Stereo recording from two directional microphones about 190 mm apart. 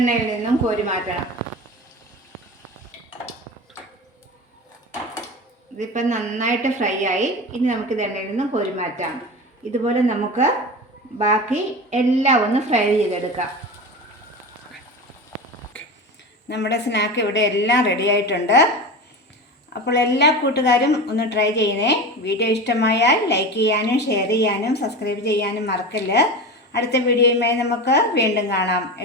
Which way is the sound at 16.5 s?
65° left (ahead or behind).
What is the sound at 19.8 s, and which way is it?
A woman's voice, 60° left (ahead or behind).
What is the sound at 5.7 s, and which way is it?
A woman's voice, 40° right (ahead or behind).